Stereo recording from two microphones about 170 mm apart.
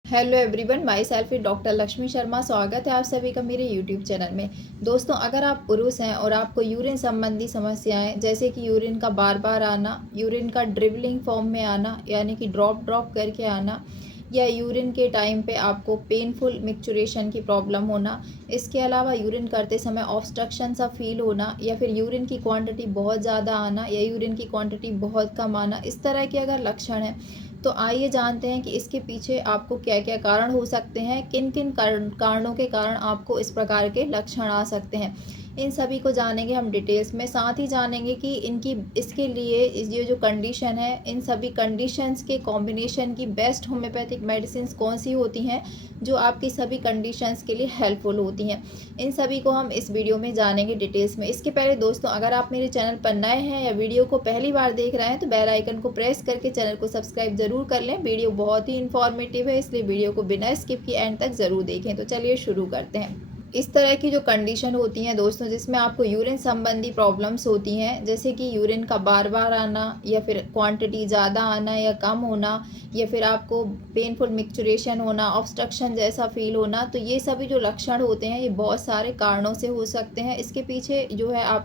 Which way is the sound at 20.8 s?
25° right (ahead or behind).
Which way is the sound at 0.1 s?
25° right (ahead or behind).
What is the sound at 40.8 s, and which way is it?
A woman's voice, 25° right (ahead or behind).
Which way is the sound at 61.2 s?
25° right (ahead or behind).